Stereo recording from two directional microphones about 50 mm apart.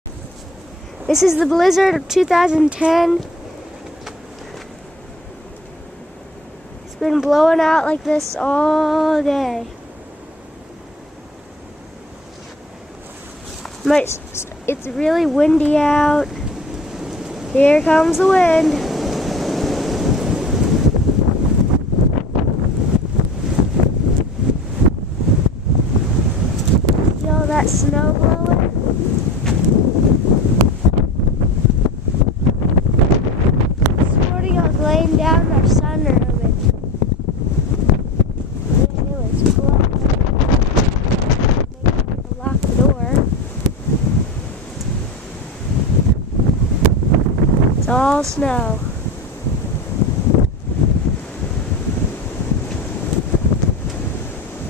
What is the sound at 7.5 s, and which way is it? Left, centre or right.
Speech, centre.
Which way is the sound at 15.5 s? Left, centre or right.
Left.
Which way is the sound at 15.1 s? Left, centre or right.
Centre.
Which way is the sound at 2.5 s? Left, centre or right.
Centre.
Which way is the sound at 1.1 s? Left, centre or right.
Centre.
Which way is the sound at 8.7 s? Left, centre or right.
Centre.